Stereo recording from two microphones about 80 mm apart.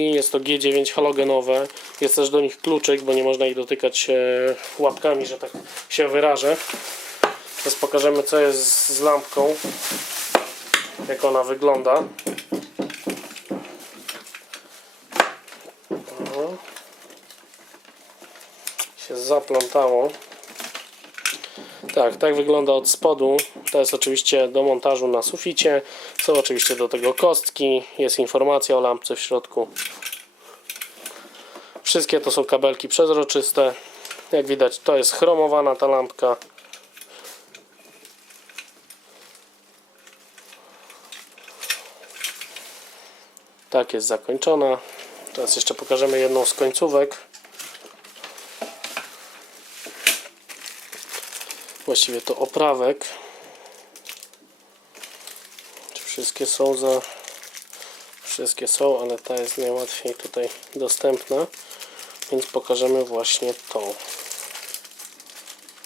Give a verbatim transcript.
Jest to G dziewięć halogenowe. Jest też do nich kluczyk, bo nie można ich dotykać łapkami, że tak się wyrażę. Teraz pokażemy, co jest z lampką, jak ona wygląda. O, się zaplątało. Tak, tak wygląda od spodu. To jest oczywiście do montażu na suficie. Są oczywiście do tego kostki. Jest informacja o lampce w środku. Wszystkie to są kabelki przezroczyste. Jak widać, to jest chromowana ta lampka. Tak jest zakończona. Teraz jeszcze pokażemy jedną z końcówek. Właściwie to oprawek. Wszystkie są za... Wszystkie są, ale ta jest najłatwiej tutaj dostępna. Więc pokażemy właśnie tą.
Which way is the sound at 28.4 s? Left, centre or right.
Centre.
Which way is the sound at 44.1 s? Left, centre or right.
Right.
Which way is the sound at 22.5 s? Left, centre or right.
Centre.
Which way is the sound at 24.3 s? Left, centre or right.
Centre.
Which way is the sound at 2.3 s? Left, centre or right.
Centre.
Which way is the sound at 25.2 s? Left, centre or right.
Centre.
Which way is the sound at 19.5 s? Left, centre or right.
Centre.